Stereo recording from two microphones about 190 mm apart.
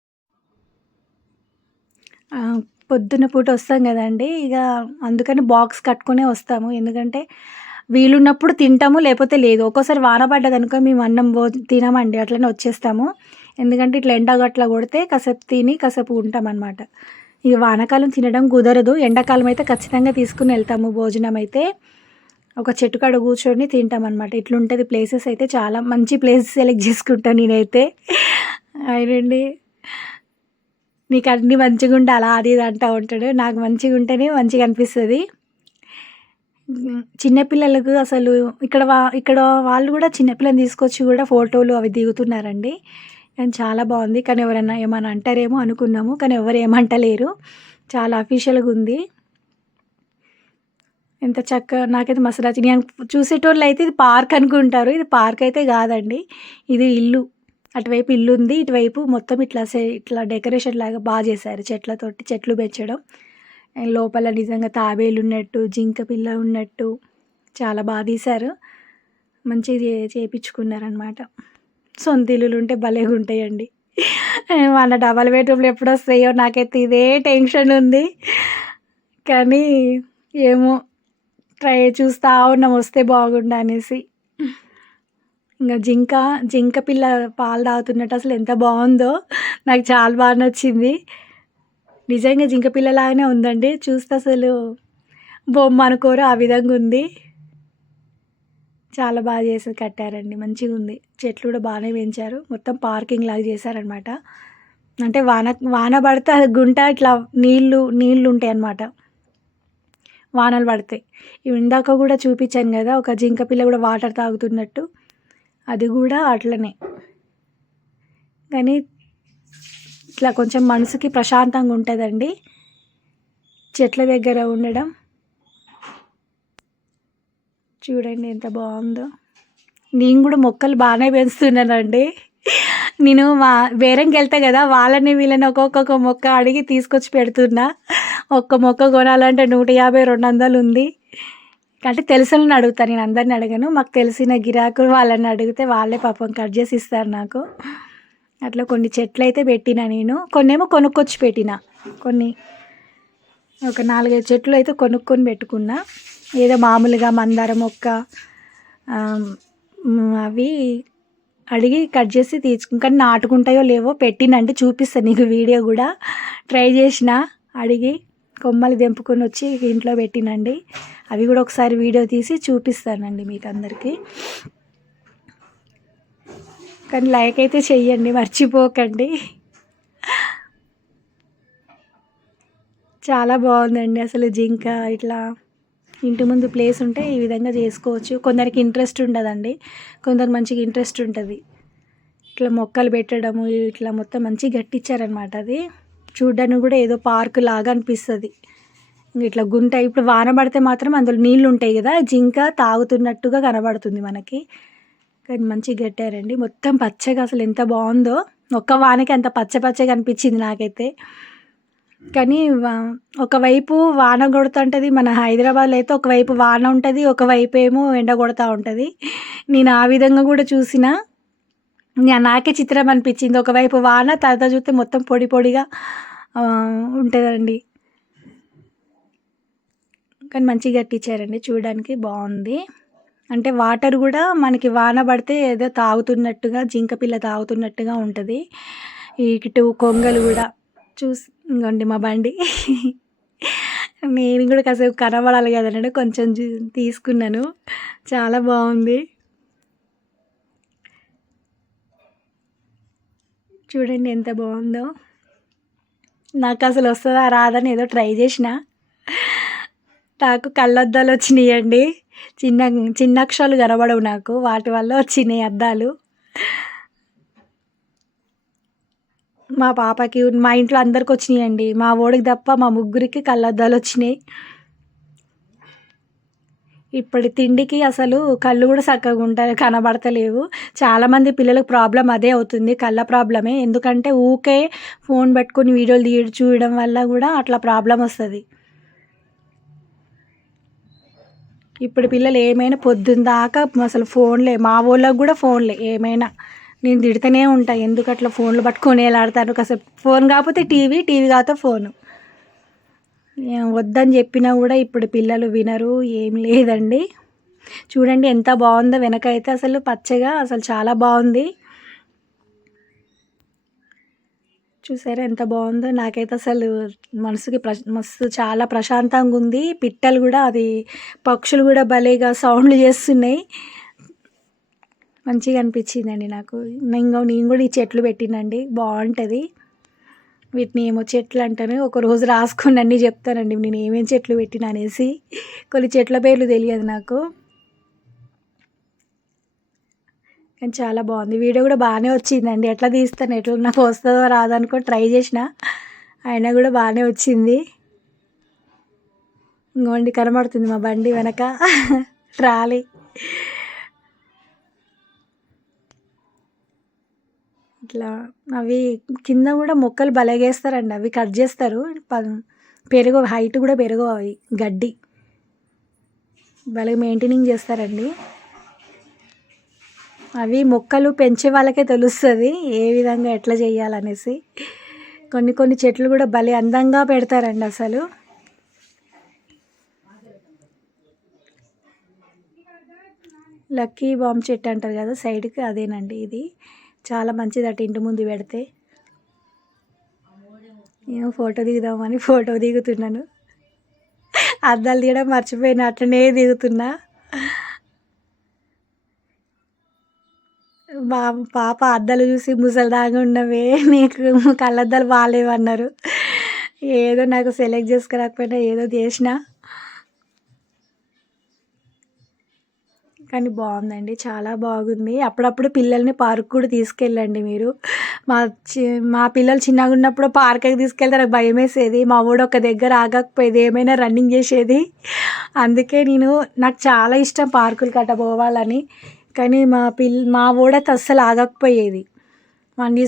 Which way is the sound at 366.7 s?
Centre (ahead or behind).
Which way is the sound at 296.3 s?
Centre (ahead or behind).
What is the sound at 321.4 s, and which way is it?
Speech, 15° left (ahead or behind).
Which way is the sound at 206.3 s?
15° left (ahead or behind).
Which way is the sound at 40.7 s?
15° left (ahead or behind).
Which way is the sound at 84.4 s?
Centre (ahead or behind).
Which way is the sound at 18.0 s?
5° left (ahead or behind).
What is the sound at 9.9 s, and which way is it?
A woman's voice, 10° left (ahead or behind).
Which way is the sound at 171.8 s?
Centre (ahead or behind).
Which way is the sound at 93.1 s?
15° left (ahead or behind).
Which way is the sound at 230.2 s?
Centre (ahead or behind).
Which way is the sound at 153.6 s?
15° left (ahead or behind).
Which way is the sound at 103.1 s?
15° left (ahead or behind).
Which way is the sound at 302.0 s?
15° right (ahead or behind).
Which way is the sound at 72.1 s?
15° left (ahead or behind).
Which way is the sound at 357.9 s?
5° left (ahead or behind).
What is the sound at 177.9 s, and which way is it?
Speech, 15° left (ahead or behind).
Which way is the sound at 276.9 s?
10° left (ahead or behind).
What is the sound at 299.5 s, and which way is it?
Speech, 15° left (ahead or behind).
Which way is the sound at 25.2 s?
15° left (ahead or behind).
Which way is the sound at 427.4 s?
Centre (ahead or behind).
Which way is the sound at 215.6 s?
Centre (ahead or behind).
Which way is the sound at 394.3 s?
Centre (ahead or behind).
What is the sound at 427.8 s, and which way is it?
Speech, 20° left (ahead or behind).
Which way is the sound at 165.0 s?
5° left (ahead or behind).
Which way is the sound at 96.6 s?
5° left (ahead or behind).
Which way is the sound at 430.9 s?
Centre (ahead or behind).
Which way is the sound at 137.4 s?
Centre (ahead or behind).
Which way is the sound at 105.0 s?
Centre (ahead or behind).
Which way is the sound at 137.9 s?
15° left (ahead or behind).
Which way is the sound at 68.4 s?
5° left (ahead or behind).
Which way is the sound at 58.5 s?
15° left (ahead or behind).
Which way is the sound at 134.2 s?
15° left (ahead or behind).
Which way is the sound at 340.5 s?
Centre (ahead or behind).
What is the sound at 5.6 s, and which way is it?
A woman's voice, 15° left (ahead or behind).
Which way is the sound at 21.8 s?
Centre (ahead or behind).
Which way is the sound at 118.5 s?
10° left (ahead or behind).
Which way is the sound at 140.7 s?
15° left (ahead or behind).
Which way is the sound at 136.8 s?
15° left (ahead or behind).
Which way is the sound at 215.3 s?
15° left (ahead or behind).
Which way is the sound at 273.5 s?
Centre (ahead or behind).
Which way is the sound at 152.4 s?
Centre (ahead or behind).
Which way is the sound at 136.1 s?
15° left (ahead or behind).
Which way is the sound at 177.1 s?
15° left (ahead or behind).